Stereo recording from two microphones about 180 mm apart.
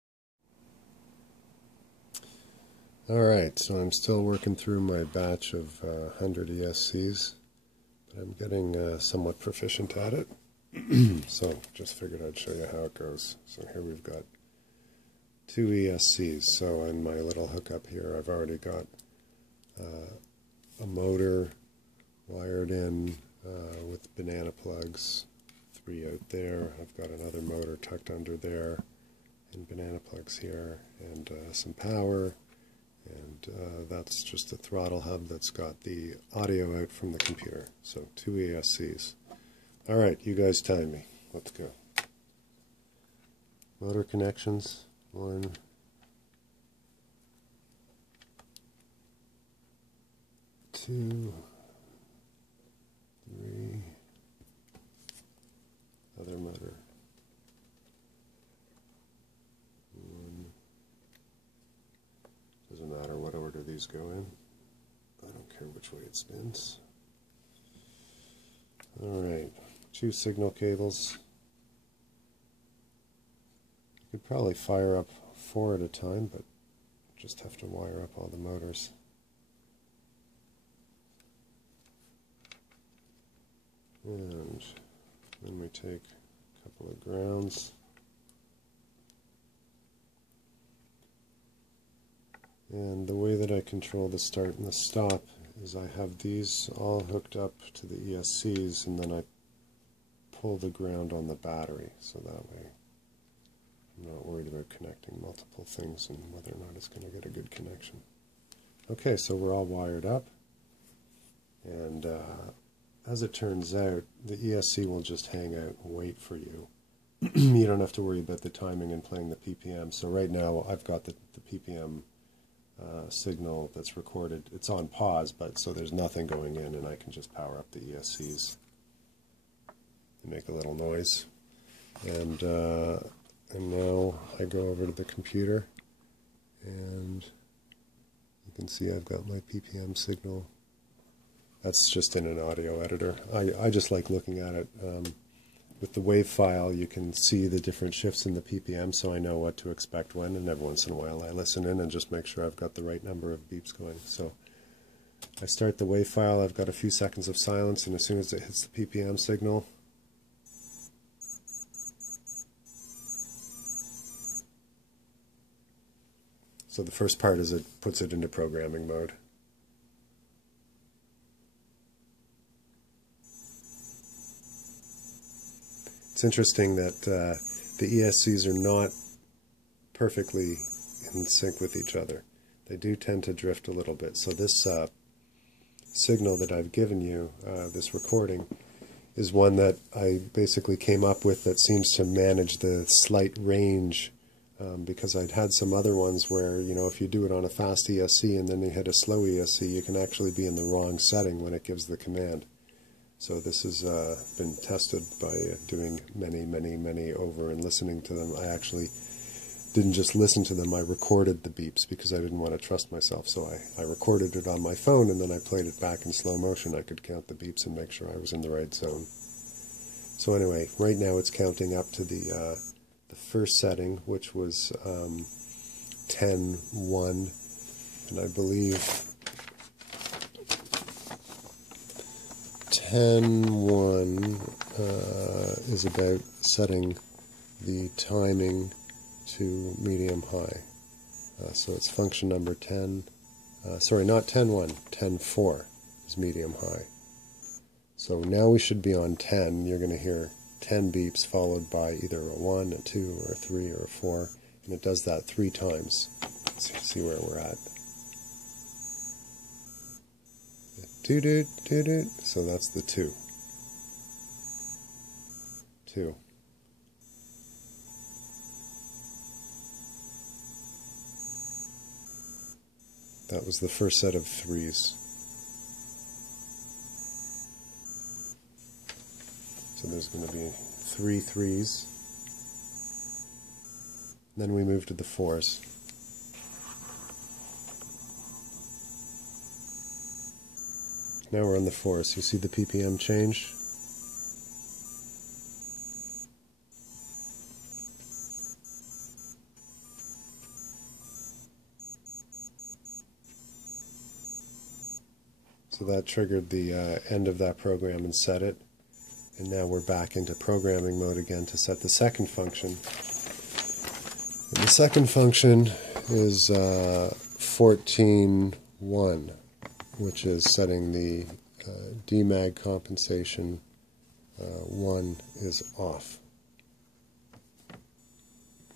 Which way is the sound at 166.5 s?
45° left (ahead or behind).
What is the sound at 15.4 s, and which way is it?
Speech, 45° left (ahead or behind).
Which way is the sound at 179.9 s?
45° left (ahead or behind).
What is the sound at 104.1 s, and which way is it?
Speech, 40° left (ahead or behind).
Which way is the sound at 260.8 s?
40° left (ahead or behind).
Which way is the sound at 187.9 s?
60° left (ahead or behind).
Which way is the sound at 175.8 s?
45° left (ahead or behind).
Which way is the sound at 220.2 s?
40° left (ahead or behind).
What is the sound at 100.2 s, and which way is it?
Speech, 35° left (ahead or behind).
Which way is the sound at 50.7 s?
25° left (ahead or behind).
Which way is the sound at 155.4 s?
35° left (ahead or behind).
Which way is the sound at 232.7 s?
30° left (ahead or behind).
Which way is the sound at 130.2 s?
45° left (ahead or behind).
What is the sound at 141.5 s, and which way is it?
Speech, 35° left (ahead or behind).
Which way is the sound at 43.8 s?
25° left (ahead or behind).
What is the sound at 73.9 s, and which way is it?
Speech, 35° left (ahead or behind).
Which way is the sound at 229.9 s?
25° left (ahead or behind).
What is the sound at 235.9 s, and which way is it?
Speech, 35° left (ahead or behind).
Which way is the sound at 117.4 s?
35° left (ahead or behind).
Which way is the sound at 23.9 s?
40° left (ahead or behind).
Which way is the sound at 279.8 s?
45° left (ahead or behind).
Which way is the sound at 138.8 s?
25° left (ahead or behind).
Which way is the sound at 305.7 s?
40° left (ahead or behind).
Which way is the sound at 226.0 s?
45° left (ahead or behind).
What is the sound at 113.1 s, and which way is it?
Speech, 35° left (ahead or behind).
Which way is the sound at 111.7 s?
40° left (ahead or behind).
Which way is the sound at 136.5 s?
35° left (ahead or behind).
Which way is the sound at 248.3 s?
35° left (ahead or behind).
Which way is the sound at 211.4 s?
40° left (ahead or behind).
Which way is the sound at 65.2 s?
35° left (ahead or behind).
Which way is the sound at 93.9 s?
35° left (ahead or behind).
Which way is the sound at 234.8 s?
35° left (ahead or behind).